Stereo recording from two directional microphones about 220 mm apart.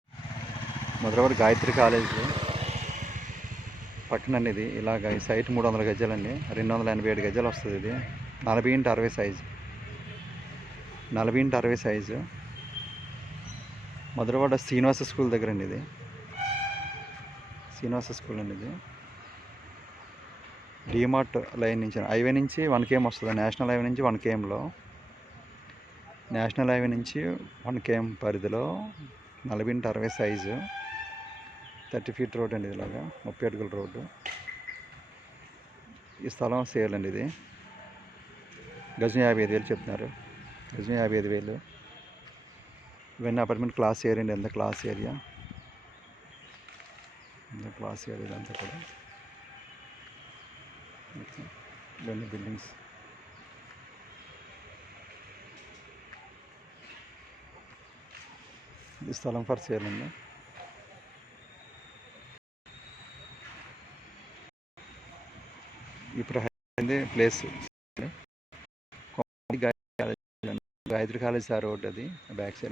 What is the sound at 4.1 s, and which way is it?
A man's voice, 10° right (ahead or behind).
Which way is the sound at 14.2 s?
Centre (ahead or behind).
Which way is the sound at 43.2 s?
Centre (ahead or behind).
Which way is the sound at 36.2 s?
5° right (ahead or behind).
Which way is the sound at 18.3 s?
Centre (ahead or behind).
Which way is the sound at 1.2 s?
5° right (ahead or behind).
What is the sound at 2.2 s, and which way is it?
Vehicle, 25° right (ahead or behind).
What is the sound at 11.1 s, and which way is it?
Speech, 5° right (ahead or behind).